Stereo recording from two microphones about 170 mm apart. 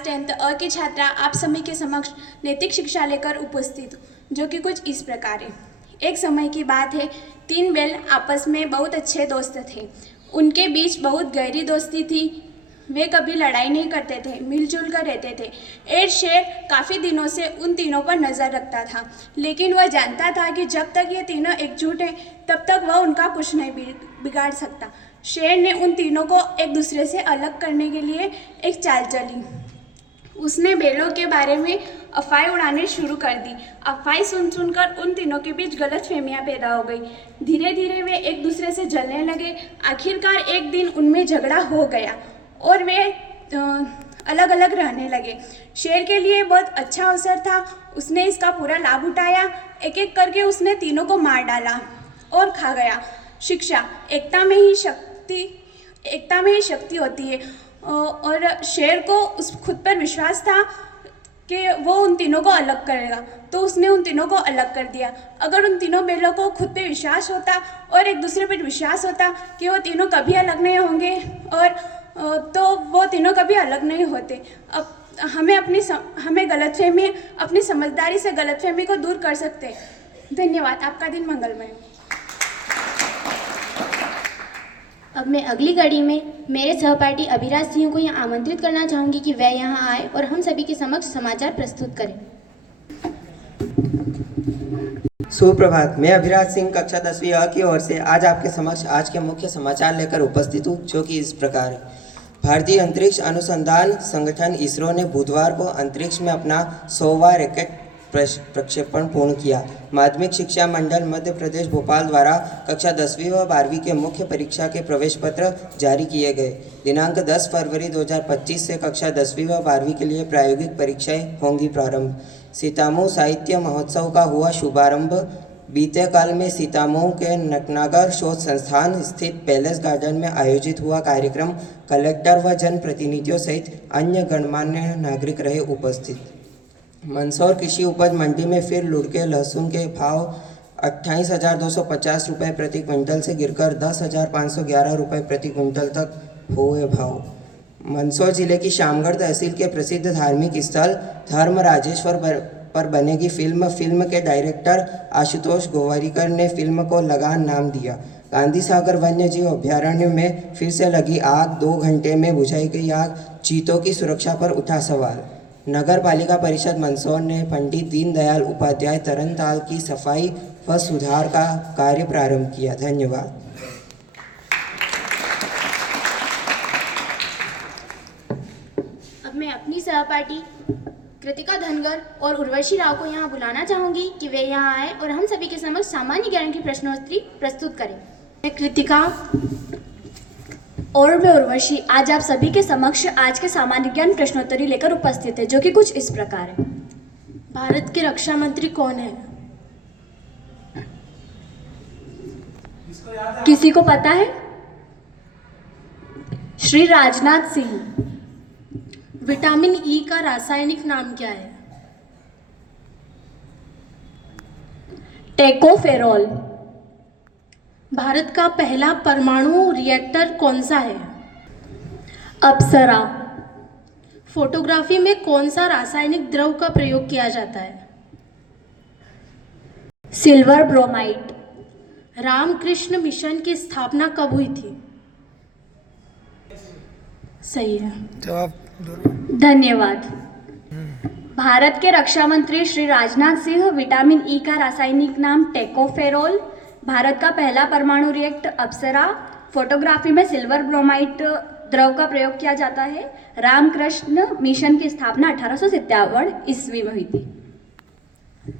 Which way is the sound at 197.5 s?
50° left (ahead or behind).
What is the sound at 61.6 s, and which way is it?
A woman's voice, 45° left (ahead or behind).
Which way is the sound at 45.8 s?
50° left (ahead or behind).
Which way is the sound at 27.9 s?
90° left.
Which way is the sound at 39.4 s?
65° left (ahead or behind).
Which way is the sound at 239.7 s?
50° left (ahead or behind).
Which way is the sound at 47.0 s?
45° left (ahead or behind).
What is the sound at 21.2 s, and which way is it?
A woman's voice, 90° left.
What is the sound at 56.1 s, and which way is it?
A woman's voice, 45° left (ahead or behind).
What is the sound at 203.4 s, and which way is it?
A woman's voice, 55° left (ahead or behind).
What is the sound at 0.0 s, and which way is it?
A woman's voice, 45° left (ahead or behind).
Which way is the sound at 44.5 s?
90° left.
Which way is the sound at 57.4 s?
45° left (ahead or behind).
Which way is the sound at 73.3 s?
90° left.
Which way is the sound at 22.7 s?
45° left (ahead or behind).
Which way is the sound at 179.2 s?
90° left.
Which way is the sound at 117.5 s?
45° left (ahead or behind).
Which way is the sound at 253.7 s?
50° left (ahead or behind).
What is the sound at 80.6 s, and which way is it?
A woman's voice, 90° left.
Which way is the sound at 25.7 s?
45° left (ahead or behind).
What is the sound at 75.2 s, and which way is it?
A woman's voice, 90° left.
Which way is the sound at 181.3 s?
50° left (ahead or behind).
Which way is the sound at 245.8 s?
50° left (ahead or behind).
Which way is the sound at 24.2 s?
45° left (ahead or behind).